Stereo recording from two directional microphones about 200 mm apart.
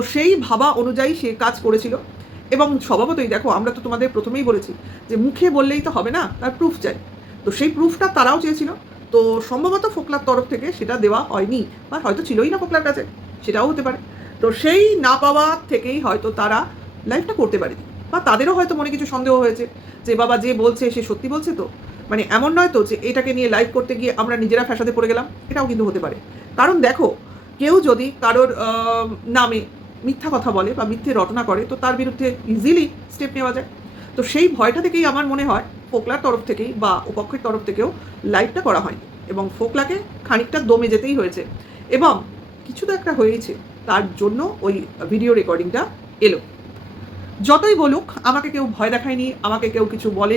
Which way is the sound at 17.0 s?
5° left (ahead or behind).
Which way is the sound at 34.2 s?
5° left (ahead or behind).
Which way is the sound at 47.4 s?
5° left (ahead or behind).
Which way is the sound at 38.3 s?
5° left (ahead or behind).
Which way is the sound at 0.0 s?
5° left (ahead or behind).